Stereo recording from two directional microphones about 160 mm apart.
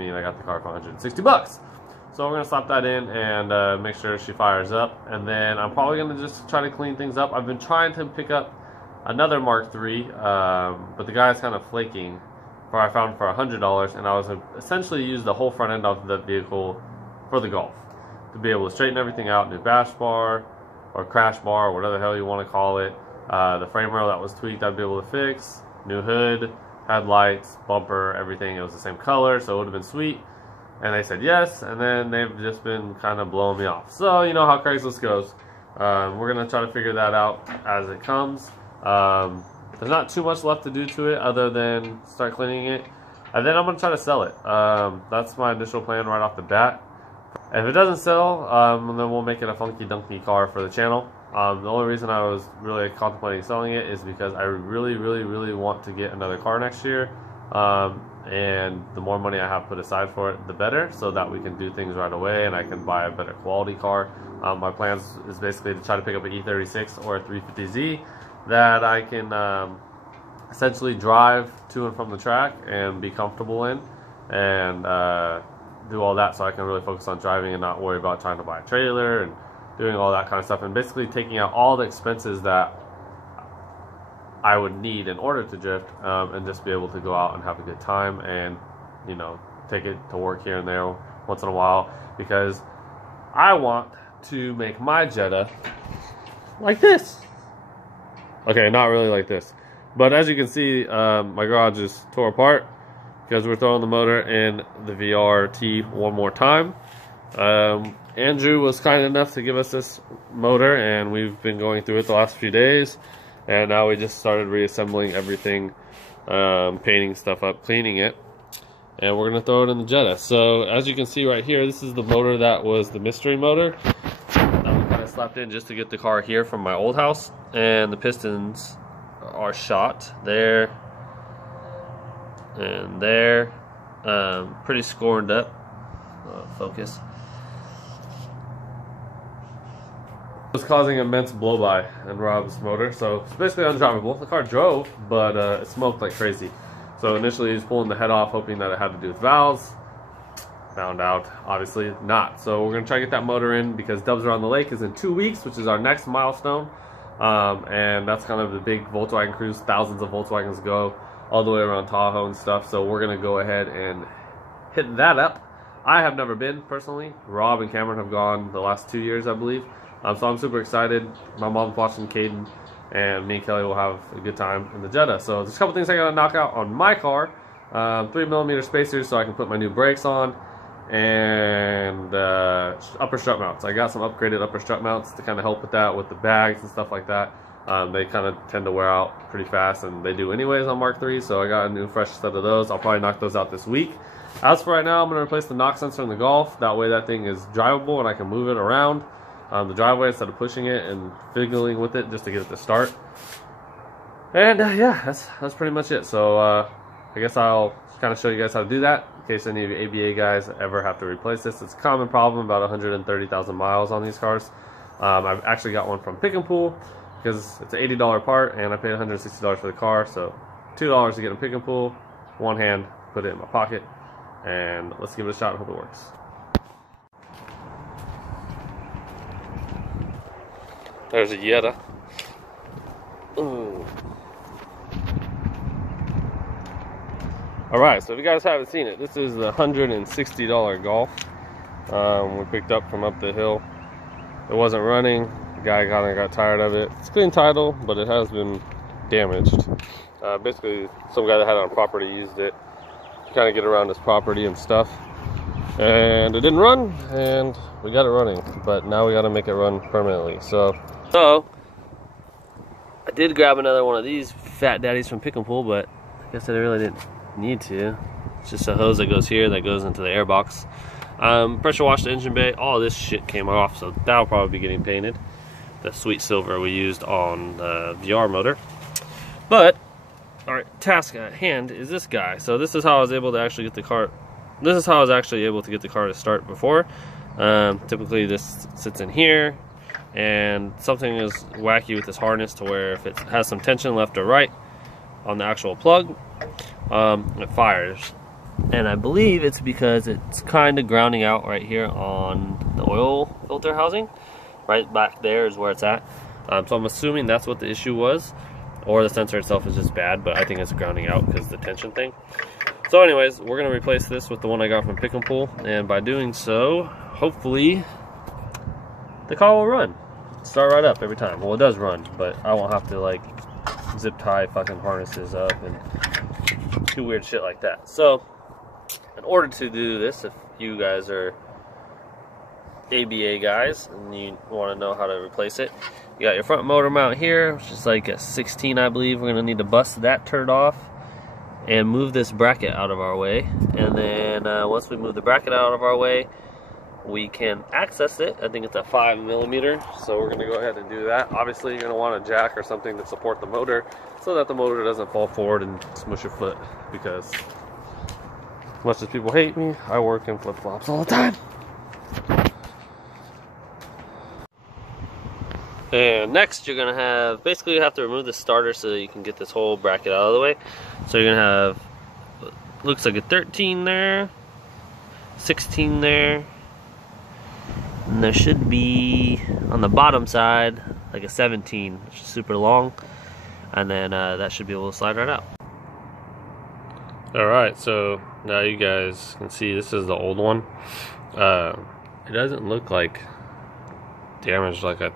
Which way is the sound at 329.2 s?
15° left (ahead or behind).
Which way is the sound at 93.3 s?
15° left (ahead or behind).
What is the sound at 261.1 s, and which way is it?
Speech, 5° left (ahead or behind).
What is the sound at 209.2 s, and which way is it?
Speech, 15° left (ahead or behind).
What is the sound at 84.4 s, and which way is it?
Speech, 20° left (ahead or behind).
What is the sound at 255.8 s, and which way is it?
Speech, 25° left (ahead or behind).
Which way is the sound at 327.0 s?
15° left (ahead or behind).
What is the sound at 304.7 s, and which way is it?
Speech, 10° right (ahead or behind).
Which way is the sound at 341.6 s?
5° left (ahead or behind).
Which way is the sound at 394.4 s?
5° right (ahead or behind).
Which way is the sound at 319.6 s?
10° left (ahead or behind).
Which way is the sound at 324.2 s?
15° left (ahead or behind).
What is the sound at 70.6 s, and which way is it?
Speech, 15° left (ahead or behind).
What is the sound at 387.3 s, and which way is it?
Speech, 5° left (ahead or behind).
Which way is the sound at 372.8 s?
10° right (ahead or behind).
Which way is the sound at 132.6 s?
10° left (ahead or behind).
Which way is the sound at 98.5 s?
20° left (ahead or behind).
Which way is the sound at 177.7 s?
20° left (ahead or behind).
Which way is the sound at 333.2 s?
10° left (ahead or behind).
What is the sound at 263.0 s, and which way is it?
Speech, 10° right (ahead or behind).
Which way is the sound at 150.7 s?
15° left (ahead or behind).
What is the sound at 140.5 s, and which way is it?
Speech, 15° left (ahead or behind).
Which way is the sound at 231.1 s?
5° left (ahead or behind).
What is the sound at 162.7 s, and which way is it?
Speech, 15° left (ahead or behind).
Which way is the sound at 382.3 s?
20° right (ahead or behind).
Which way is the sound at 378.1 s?
15° right (ahead or behind).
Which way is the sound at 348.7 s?
10° left (ahead or behind).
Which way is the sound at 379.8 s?
5° left (ahead or behind).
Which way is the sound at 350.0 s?
25° left (ahead or behind).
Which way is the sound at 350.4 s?
10° left (ahead or behind).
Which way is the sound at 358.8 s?
15° left (ahead or behind).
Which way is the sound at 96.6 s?
20° left (ahead or behind).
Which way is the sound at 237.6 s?
15° left (ahead or behind).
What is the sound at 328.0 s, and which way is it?
Speech, 30° left (ahead or behind).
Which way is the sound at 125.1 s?
15° left (ahead or behind).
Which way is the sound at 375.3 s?
5° right (ahead or behind).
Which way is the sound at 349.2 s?
75° left (ahead or behind).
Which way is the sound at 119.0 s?
30° left (ahead or behind).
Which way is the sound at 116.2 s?
15° left (ahead or behind).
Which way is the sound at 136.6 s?
10° left (ahead or behind).